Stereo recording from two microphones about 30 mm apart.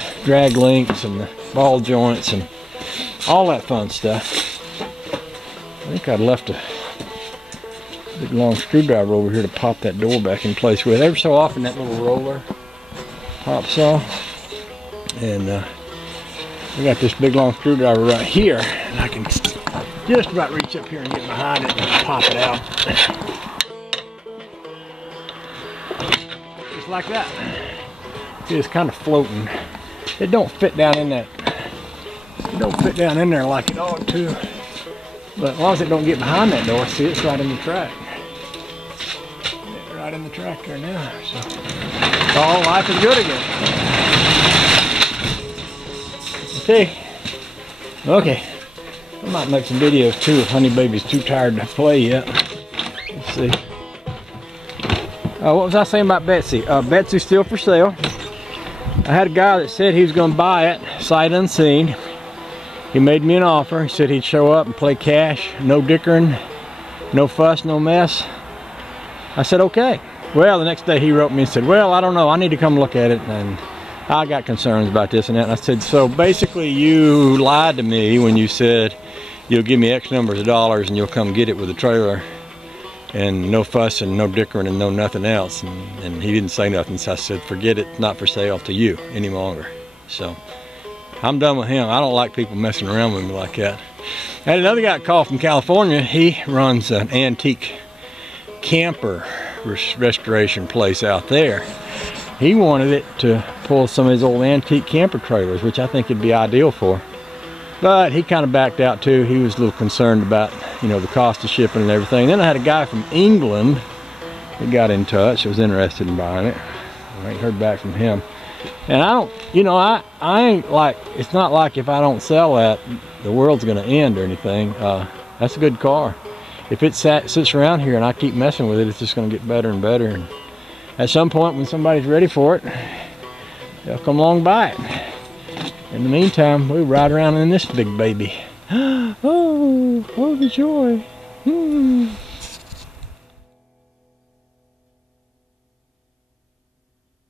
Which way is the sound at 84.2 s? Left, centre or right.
Right.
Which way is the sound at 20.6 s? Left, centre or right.
Centre.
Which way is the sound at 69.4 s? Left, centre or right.
Right.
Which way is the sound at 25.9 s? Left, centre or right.
Right.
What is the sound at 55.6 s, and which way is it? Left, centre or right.
Speech, centre.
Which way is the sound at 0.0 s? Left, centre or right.
Right.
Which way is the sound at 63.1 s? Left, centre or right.
Right.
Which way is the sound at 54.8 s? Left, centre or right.
Centre.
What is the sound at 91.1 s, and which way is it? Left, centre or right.
Speech, right.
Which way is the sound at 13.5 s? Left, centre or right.
Centre.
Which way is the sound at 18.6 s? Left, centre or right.
Centre.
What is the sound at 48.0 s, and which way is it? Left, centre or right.
Speech, right.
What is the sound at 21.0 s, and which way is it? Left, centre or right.
Speech, centre.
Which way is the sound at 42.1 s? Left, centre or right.
Centre.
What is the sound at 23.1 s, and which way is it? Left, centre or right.
Music, centre.